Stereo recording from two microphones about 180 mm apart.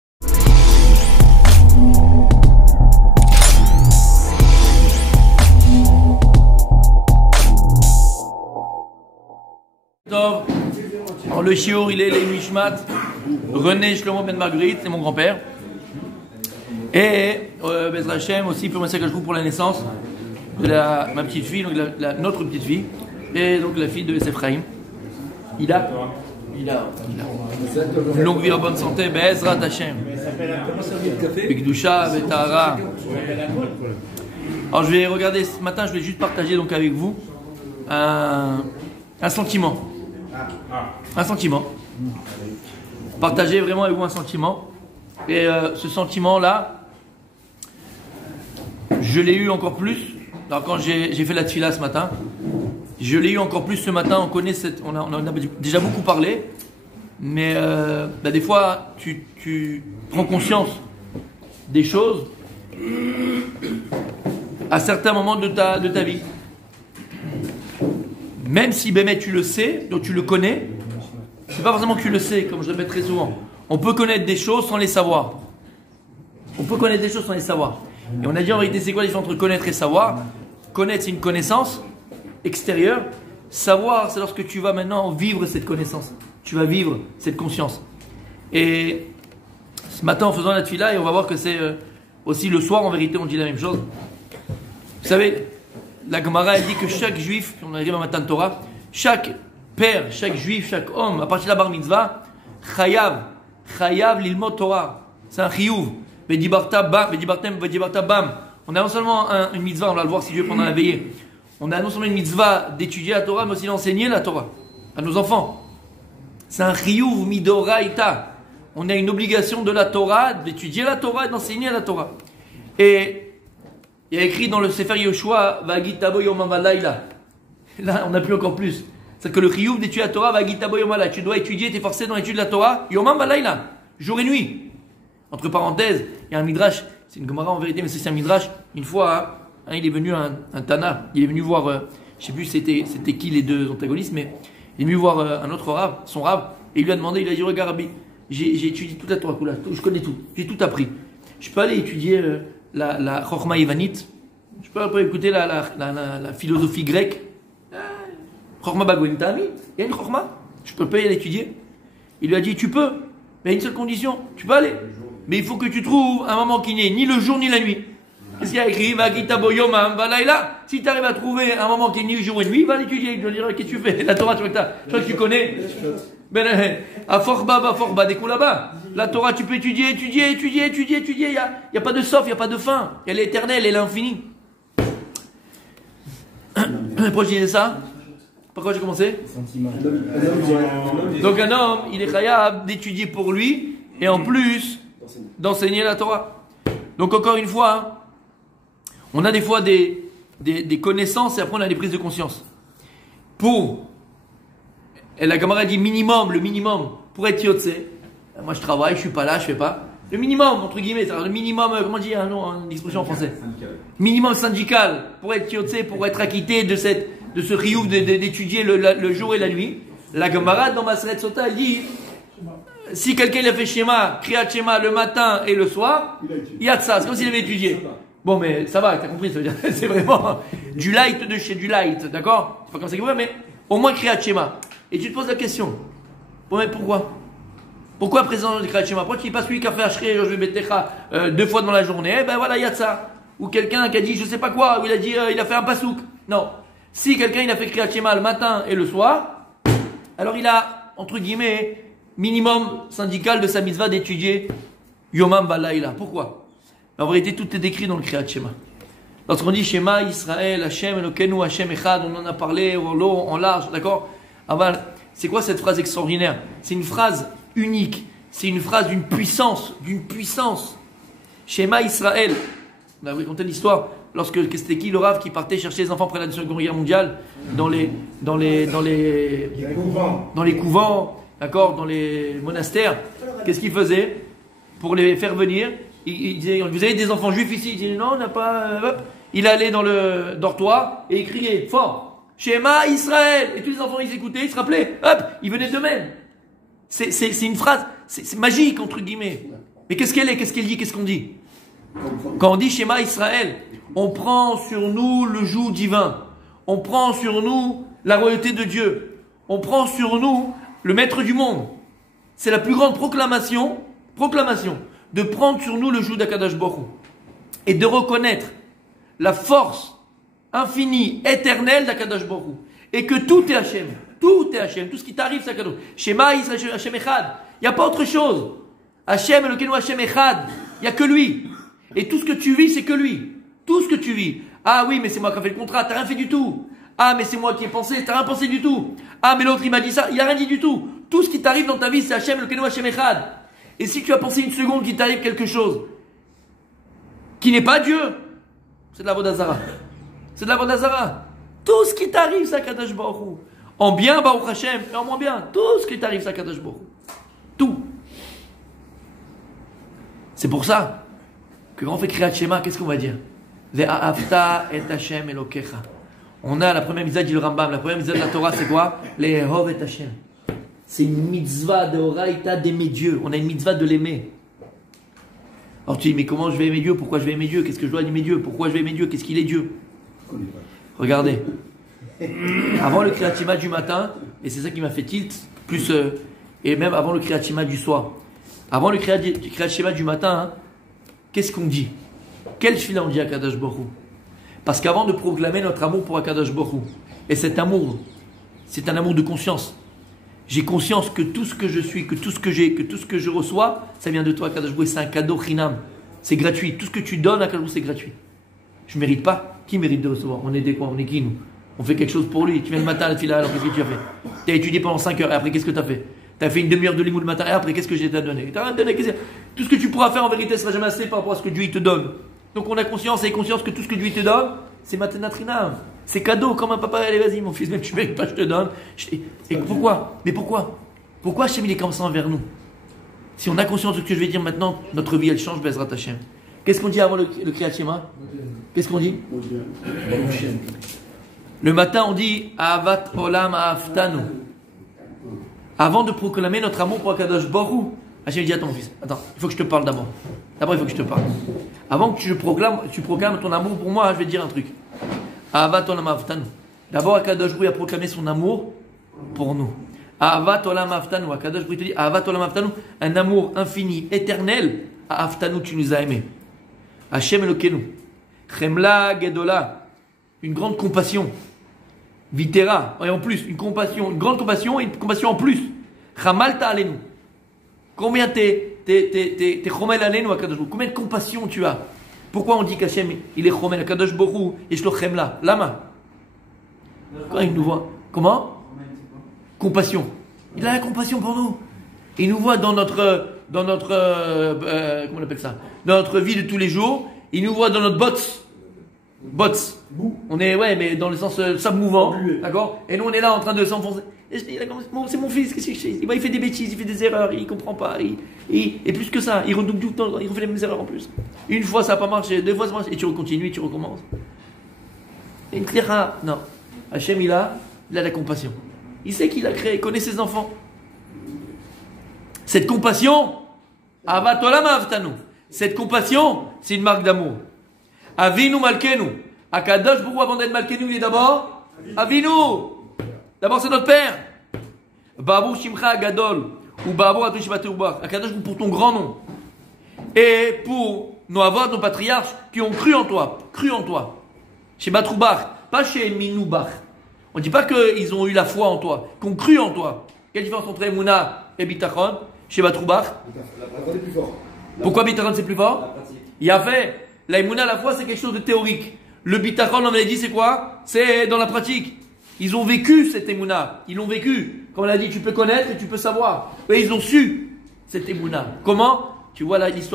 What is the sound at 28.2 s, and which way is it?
A man's voice, centre (ahead or behind).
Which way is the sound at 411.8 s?
Centre (ahead or behind).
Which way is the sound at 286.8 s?
Centre (ahead or behind).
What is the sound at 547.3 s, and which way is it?
A man's voice, centre (ahead or behind).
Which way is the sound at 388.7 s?
Centre (ahead or behind).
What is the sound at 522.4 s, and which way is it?
A man's voice, centre (ahead or behind).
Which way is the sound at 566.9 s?
Centre (ahead or behind).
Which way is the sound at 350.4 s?
10° right (ahead or behind).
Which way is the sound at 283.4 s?
10° right (ahead or behind).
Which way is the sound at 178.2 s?
10° right (ahead or behind).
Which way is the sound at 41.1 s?
Centre (ahead or behind).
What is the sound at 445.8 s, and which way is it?
A man's voice, centre (ahead or behind).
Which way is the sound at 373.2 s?
Centre (ahead or behind).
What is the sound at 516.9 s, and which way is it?
Speech, 10° right (ahead or behind).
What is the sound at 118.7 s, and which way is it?
A man's voice, centre (ahead or behind).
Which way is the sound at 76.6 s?
15° right (ahead or behind).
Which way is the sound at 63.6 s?
55° right (ahead or behind).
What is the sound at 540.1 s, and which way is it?
A man's voice, centre (ahead or behind).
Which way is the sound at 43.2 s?
Centre (ahead or behind).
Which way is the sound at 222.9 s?
Centre (ahead or behind).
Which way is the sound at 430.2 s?
5° right (ahead or behind).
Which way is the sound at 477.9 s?
Centre (ahead or behind).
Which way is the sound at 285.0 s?
5° right (ahead or behind).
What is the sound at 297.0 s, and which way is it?
A man's voice, centre (ahead or behind).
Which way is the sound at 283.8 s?
Centre (ahead or behind).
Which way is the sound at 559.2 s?
Centre (ahead or behind).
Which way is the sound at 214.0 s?
10° right (ahead or behind).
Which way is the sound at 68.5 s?
5° right (ahead or behind).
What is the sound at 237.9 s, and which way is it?
A man's voice, centre (ahead or behind).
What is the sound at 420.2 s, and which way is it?
A man's voice, 10° right (ahead or behind).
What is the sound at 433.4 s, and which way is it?
A man's voice, centre (ahead or behind).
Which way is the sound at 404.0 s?
Centre (ahead or behind).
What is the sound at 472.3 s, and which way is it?
A man's voice, 5° right (ahead or behind).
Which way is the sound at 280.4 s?
10° right (ahead or behind).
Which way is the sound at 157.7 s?
5° right (ahead or behind).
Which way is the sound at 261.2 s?
5° right (ahead or behind).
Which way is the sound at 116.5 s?
Centre (ahead or behind).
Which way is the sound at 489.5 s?
5° right (ahead or behind).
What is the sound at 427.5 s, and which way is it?
A man's voice, centre (ahead or behind).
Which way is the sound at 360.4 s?
5° right (ahead or behind).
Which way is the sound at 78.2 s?
Centre (ahead or behind).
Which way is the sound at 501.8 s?
15° right (ahead or behind).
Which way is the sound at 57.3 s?
Centre (ahead or behind).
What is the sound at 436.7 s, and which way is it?
A man's voice, 15° right (ahead or behind).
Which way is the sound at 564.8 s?
15° right (ahead or behind).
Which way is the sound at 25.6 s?
5° left (ahead or behind).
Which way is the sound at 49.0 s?
10° right (ahead or behind).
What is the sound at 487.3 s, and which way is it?
A man's voice, centre (ahead or behind).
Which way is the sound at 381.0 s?
Centre (ahead or behind).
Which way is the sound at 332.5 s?
10° right (ahead or behind).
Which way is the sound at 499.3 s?
5° right (ahead or behind).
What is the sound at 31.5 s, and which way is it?
A man's voice, centre (ahead or behind).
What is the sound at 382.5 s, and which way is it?
A man's voice, 10° right (ahead or behind).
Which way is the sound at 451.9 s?
5° right (ahead or behind).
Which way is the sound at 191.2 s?
10° left (ahead or behind).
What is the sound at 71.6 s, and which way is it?
Speech, centre (ahead or behind).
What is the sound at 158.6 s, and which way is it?
A man's voice, 5° right (ahead or behind).